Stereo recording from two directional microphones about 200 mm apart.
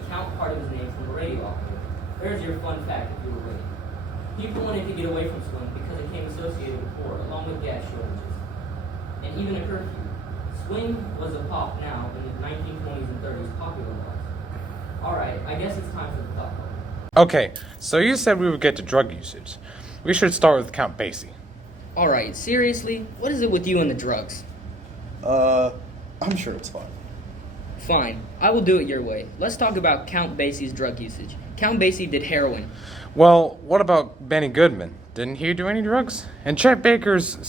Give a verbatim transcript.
account part of his name from a radio operator. There's your fun fact if you were waiting. People wanted to get away from swing because it became associated with war, along with gas shortages, and even a curfew. Swing was a pop now in the nineteen twenties and thirties popular was. Alright, I guess it's time for the thought part. Okay, so you said we would get to drug usage. We should start with Count Basie. Alright, seriously? What is it with you and the drugs? Uh, I'm sure it's fine. Fine, I will do it your way. Let's talk about Count Basie's drug usage. Count Basie did heroin. Well, what about Benny Goodman? Didn't he do any drugs? And Chet Baker's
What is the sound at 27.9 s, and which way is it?
Speech, 40° left (ahead or behind).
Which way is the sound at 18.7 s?
5° right (ahead or behind).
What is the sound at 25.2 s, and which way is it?
Speech, 40° right (ahead or behind).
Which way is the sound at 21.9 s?
45° left (ahead or behind).